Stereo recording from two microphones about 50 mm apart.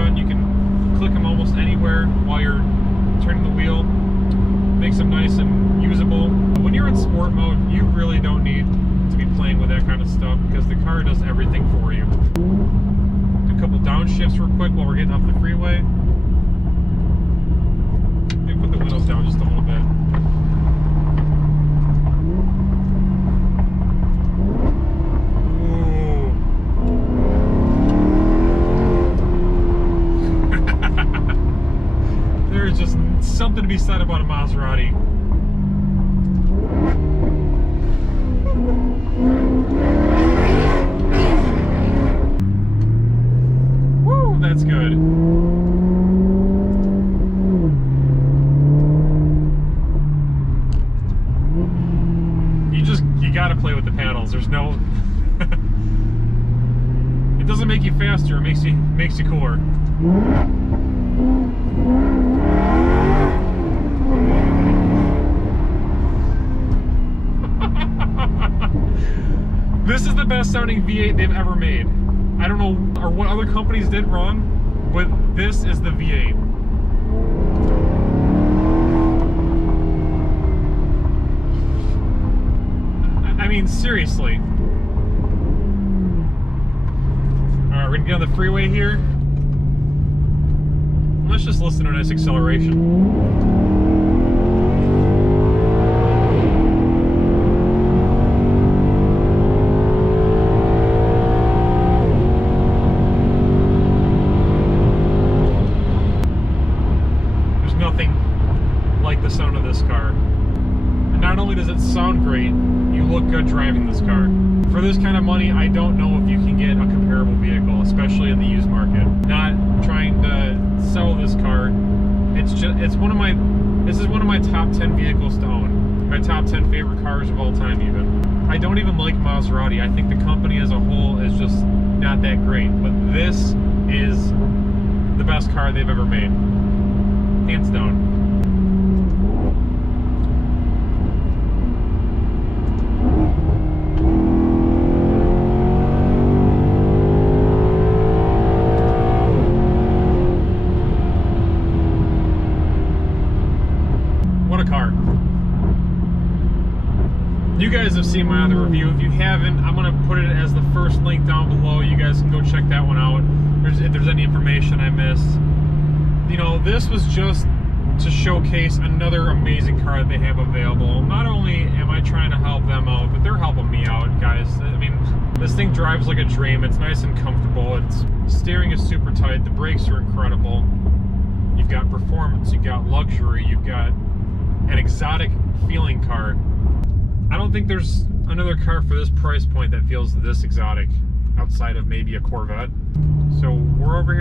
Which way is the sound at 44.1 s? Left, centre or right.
Centre.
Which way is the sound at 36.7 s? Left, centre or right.
Centre.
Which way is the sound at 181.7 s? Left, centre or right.
Centre.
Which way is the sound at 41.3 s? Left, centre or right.
Centre.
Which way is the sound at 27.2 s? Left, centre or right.
Right.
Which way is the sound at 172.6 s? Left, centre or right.
Centre.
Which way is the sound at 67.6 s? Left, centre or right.
Centre.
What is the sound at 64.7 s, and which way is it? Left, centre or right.
Vehicle, centre.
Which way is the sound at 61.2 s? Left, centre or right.
Centre.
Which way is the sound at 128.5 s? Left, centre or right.
Centre.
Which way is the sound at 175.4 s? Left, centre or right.
Centre.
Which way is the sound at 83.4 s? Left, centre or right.
Centre.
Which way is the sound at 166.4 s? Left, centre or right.
Centre.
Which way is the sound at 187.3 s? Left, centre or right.
Centre.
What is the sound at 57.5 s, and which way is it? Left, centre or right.
Speech, centre.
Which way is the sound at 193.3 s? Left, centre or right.
Centre.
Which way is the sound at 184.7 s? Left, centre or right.
Centre.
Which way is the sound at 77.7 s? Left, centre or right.
Right.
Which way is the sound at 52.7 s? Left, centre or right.
Centre.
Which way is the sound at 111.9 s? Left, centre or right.
Centre.